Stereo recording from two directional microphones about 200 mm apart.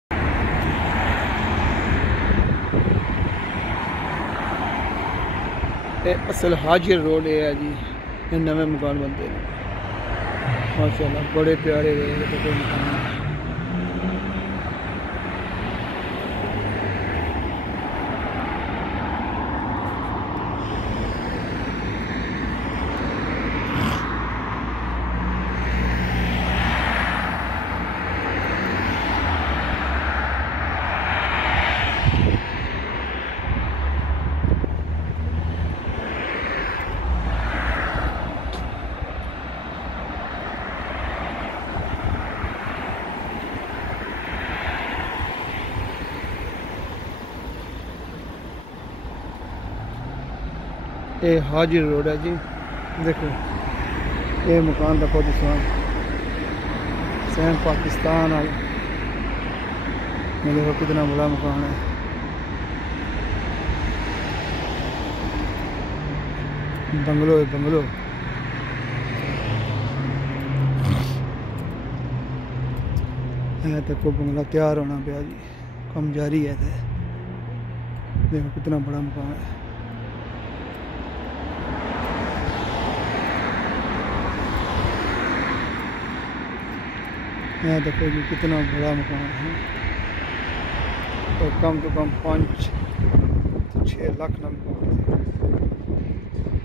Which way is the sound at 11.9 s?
50° left (ahead or behind).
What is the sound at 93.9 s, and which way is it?
Speech, centre (ahead or behind).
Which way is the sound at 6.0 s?
Centre (ahead or behind).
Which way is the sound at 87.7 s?
60° left (ahead or behind).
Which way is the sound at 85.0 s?
55° left (ahead or behind).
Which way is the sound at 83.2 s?
55° left (ahead or behind).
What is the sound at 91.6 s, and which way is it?
Speech, 5° left (ahead or behind).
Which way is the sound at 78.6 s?
10° left (ahead or behind).